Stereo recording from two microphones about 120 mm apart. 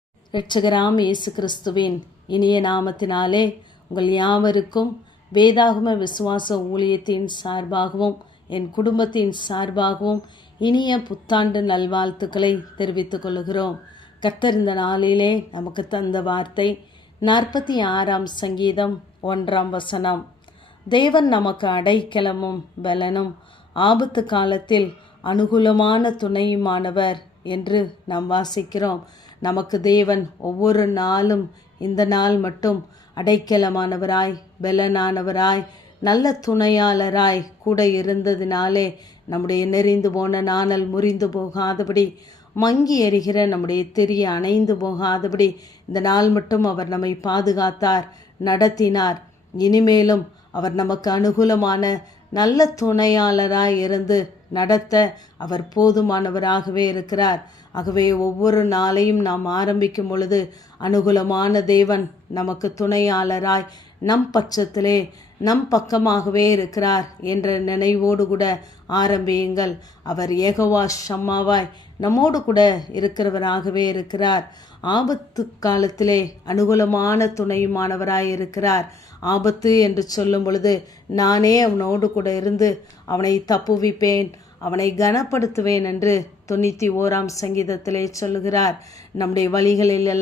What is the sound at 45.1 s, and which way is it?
Speech, 30° left (ahead or behind).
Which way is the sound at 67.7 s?
30° left (ahead or behind).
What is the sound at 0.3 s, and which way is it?
A woman's voice, 40° left (ahead or behind).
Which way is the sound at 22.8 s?
45° left (ahead or behind).